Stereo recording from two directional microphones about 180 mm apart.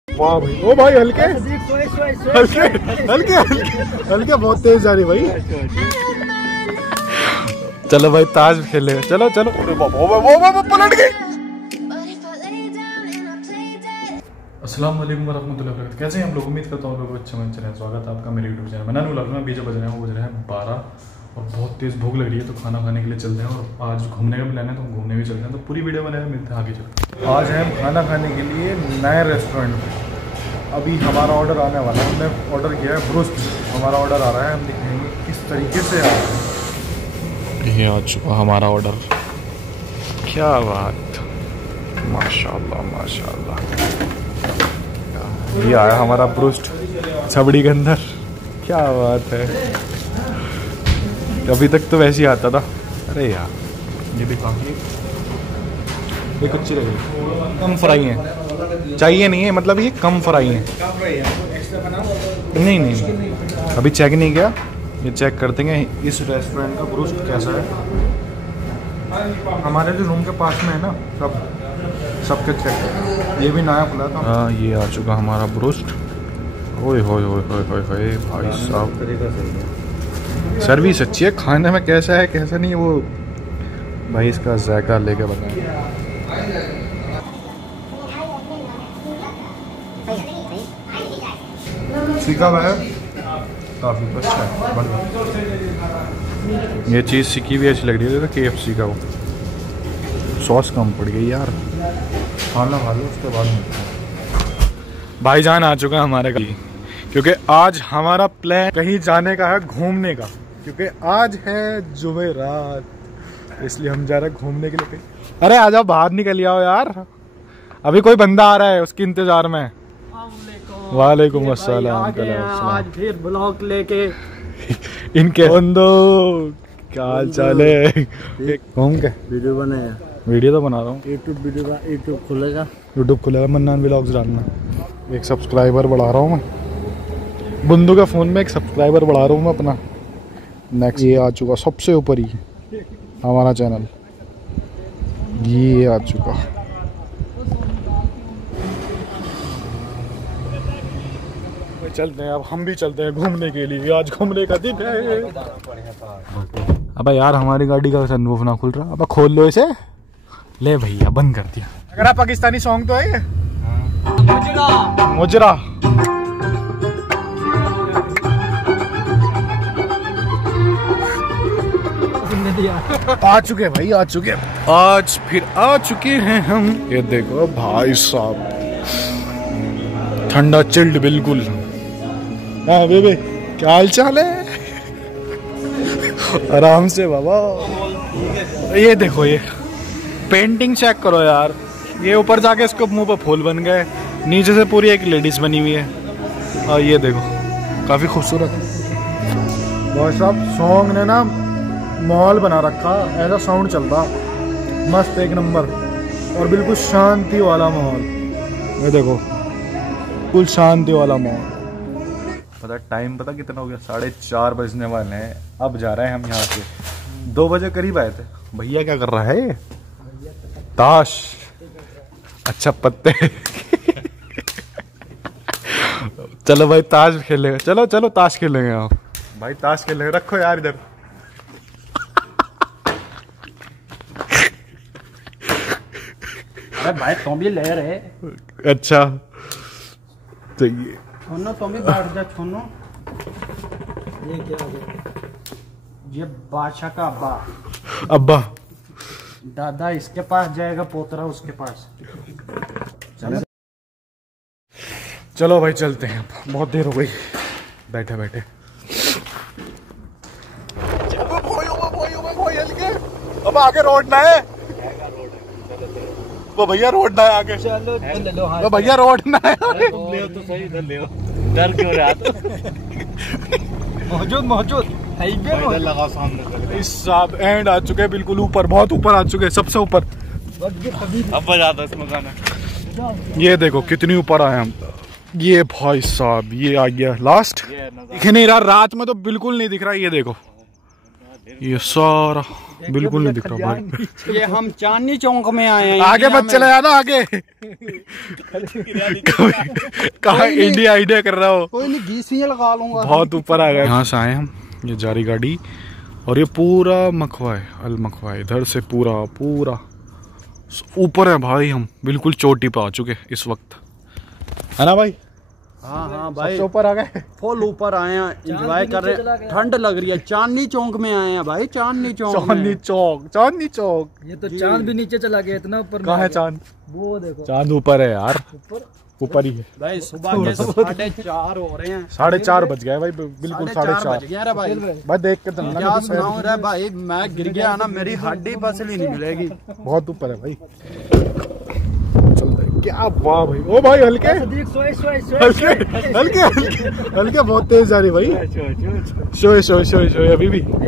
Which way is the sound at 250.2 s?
Centre (ahead or behind).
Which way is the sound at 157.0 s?
30° left (ahead or behind).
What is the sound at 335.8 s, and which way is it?
Speech, 25° left (ahead or behind).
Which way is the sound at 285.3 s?
25° right (ahead or behind).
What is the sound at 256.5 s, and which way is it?
Speech, 10° right (ahead or behind).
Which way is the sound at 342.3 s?
15° left (ahead or behind).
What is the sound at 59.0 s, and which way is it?
A man's voice, centre (ahead or behind).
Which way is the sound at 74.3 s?
5° left (ahead or behind).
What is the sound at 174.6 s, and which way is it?
Speech, 5° right (ahead or behind).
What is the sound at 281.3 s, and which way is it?
A man's voice, 45° right (ahead or behind).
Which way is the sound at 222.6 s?
5° left (ahead or behind).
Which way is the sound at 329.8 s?
25° right (ahead or behind).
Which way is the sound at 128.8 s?
20° left (ahead or behind).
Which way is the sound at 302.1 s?
20° left (ahead or behind).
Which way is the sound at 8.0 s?
20° left (ahead or behind).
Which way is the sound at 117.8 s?
5° left (ahead or behind).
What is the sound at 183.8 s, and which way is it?
Speech, 20° right (ahead or behind).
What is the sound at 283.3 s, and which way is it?
Speech, 5° right (ahead or behind).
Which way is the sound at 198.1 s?
20° right (ahead or behind).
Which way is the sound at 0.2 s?
Centre (ahead or behind).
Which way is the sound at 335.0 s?
20° right (ahead or behind).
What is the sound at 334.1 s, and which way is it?
Speech, 25° left (ahead or behind).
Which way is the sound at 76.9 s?
5° left (ahead or behind).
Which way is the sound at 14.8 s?
15° left (ahead or behind).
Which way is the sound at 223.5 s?
5° left (ahead or behind).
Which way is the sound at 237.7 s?
5° left (ahead or behind).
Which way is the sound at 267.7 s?
45° right (ahead or behind).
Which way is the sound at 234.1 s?
Centre (ahead or behind).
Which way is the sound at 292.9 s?
15° right (ahead or behind).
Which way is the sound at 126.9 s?
5° left (ahead or behind).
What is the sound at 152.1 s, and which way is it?
Speech, 25° right (ahead or behind).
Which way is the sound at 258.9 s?
70° right (ahead or behind).